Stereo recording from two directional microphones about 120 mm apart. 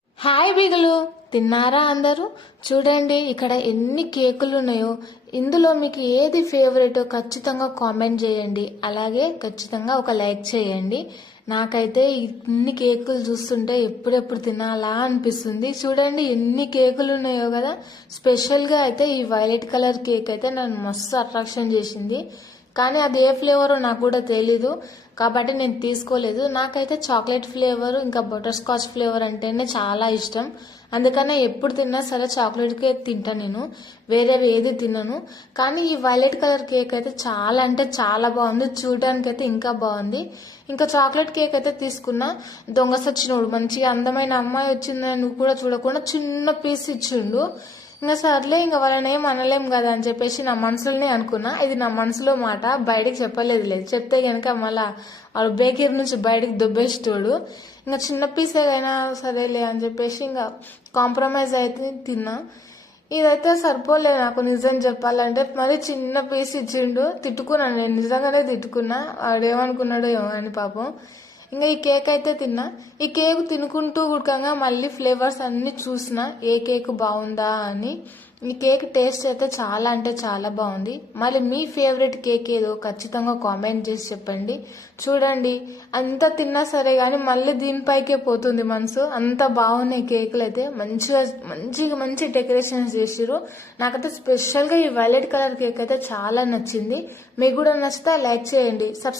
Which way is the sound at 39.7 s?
30° left (ahead or behind).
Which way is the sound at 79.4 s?
25° left (ahead or behind).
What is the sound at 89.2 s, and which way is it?
A woman's voice, 15° left (ahead or behind).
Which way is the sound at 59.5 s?
30° left (ahead or behind).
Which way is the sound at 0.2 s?
50° left (ahead or behind).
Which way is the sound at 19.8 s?
35° left (ahead or behind).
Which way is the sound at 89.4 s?
25° left (ahead or behind).